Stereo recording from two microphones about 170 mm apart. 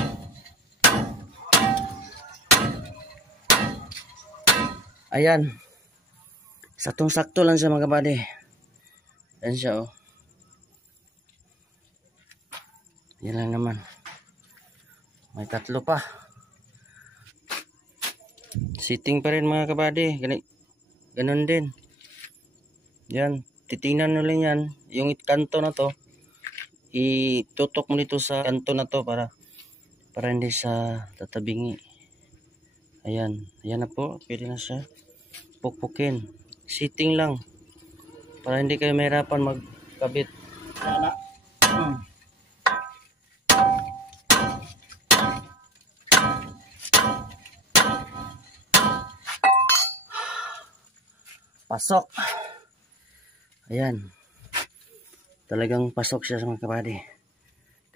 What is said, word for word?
Ayan. Saktong sakto lang siya mga kabady. Ayan siya oh. Yan lang naman. May tatlo pa. Sitting pa rin mga kabady. Ganun, ganun din. Yan. Titingnan nyo lang yan. Yung kanto na to. Itutok mo dito sa kanto na to para para hindi sa tatabingi. Ayan. Ayan na po. Pwede na siya. Pukpukin. Sitting lang. Para hindi kayo mahirapan magkabit. Ayan na. Hmm. Pasok. Ayan. Talagang pasok siya sa mga kabady.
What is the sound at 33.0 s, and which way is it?
Speech, 5° right (ahead or behind).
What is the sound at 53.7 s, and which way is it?
Speech, 5° right (ahead or behind).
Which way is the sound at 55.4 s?
Centre (ahead or behind).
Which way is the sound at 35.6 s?
10° right (ahead or behind).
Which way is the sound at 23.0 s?
10° right (ahead or behind).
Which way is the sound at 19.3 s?
10° right (ahead or behind).